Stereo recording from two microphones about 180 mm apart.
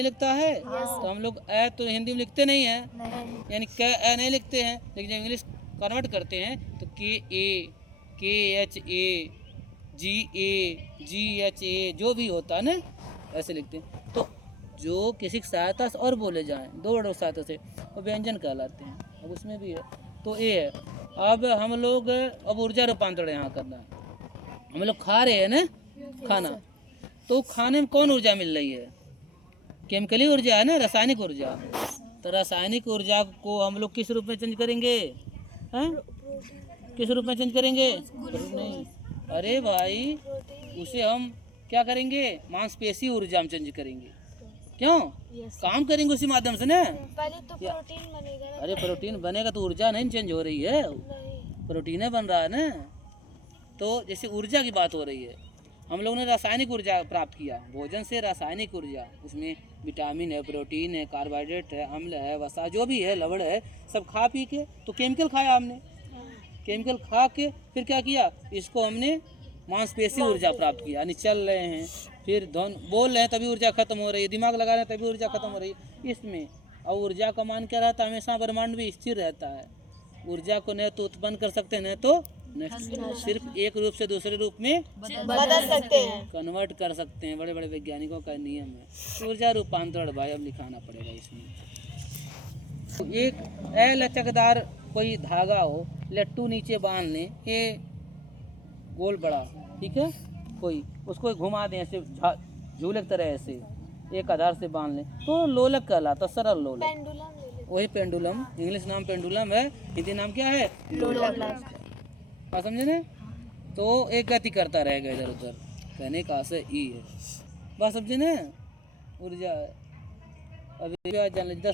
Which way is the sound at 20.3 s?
65° right (ahead or behind).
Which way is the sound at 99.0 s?
55° right (ahead or behind).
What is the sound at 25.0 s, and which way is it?
Speech, 70° right (ahead or behind).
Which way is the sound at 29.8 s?
65° right (ahead or behind).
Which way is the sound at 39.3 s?
60° right (ahead or behind).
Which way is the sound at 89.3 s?
65° right (ahead or behind).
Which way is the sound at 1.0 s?
60° right (ahead or behind).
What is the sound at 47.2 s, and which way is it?
Speech, 10° left (ahead or behind).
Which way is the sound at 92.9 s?
60° right (ahead or behind).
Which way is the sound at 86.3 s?
70° right (ahead or behind).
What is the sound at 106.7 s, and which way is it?
Speech, 35° left (ahead or behind).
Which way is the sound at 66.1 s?
70° right (ahead or behind).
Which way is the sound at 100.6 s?
15° right (ahead or behind).